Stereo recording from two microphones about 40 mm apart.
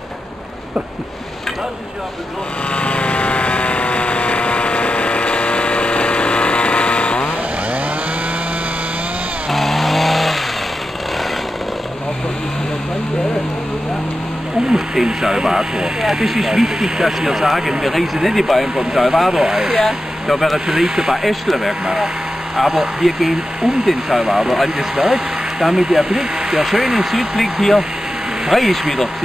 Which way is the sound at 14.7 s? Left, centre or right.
Centre.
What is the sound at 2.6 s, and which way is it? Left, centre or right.
Vehicle, left.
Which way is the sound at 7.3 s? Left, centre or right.
Right.